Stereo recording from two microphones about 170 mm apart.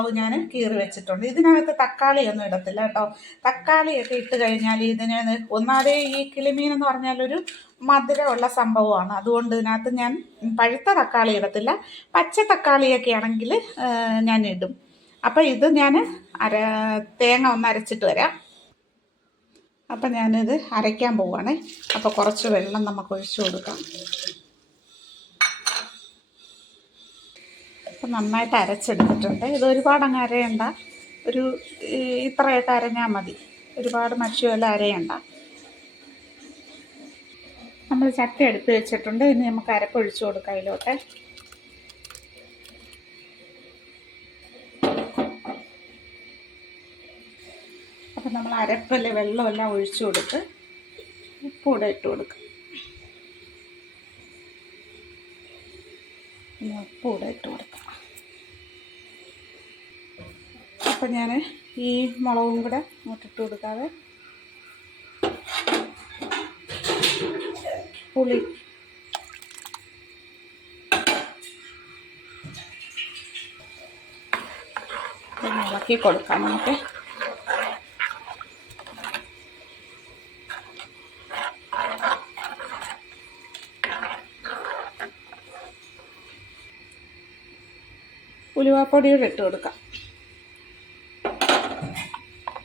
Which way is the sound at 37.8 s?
20° left (ahead or behind).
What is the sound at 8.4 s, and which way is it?
Speech, 20° left (ahead or behind).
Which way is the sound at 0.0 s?
40° left (ahead or behind).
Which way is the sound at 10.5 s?
10° left (ahead or behind).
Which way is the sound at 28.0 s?
5° left (ahead or behind).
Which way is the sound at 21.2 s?
10° left (ahead or behind).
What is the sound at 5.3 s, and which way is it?
Speech, 20° left (ahead or behind).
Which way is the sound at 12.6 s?
5° left (ahead or behind).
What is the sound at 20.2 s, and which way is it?
Speech, 20° left (ahead or behind).